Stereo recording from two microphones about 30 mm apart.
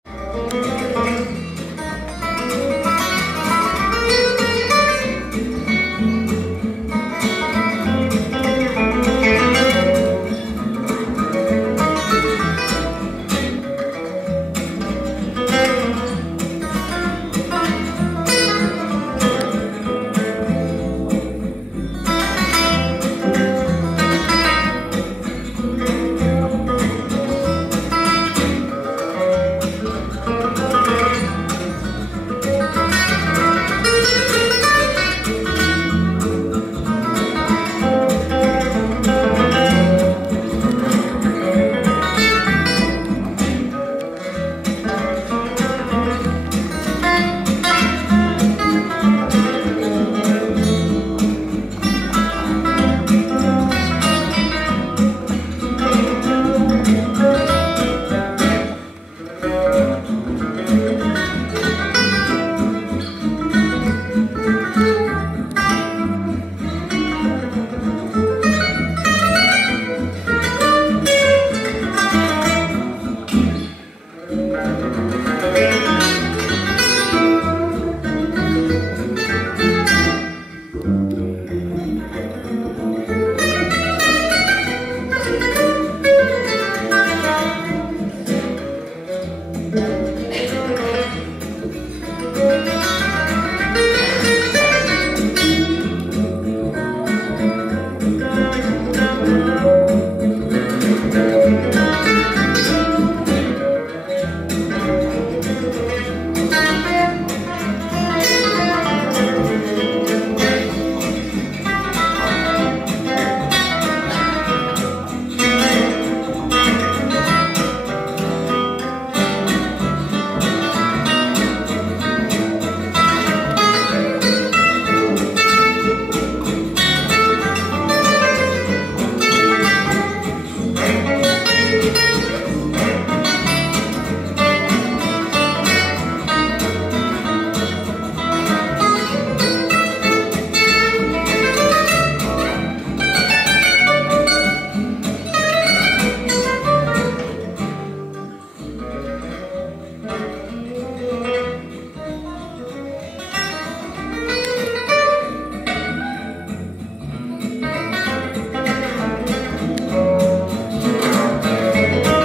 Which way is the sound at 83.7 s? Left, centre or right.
Right.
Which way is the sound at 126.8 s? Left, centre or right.
Right.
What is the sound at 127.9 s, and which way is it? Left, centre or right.
Music, right.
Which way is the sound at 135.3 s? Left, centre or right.
Right.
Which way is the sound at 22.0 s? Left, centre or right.
Centre.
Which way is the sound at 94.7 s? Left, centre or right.
Centre.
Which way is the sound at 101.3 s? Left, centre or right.
Centre.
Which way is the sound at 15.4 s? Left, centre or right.
Centre.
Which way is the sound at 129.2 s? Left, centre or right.
Right.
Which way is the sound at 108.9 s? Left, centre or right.
Centre.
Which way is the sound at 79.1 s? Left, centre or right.
Centre.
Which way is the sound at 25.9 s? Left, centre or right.
Centre.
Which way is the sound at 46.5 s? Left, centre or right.
Centre.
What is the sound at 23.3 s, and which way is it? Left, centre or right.
Music, centre.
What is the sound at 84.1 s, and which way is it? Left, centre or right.
Music, right.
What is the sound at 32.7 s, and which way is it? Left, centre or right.
Music, centre.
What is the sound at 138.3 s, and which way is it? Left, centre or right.
Music, right.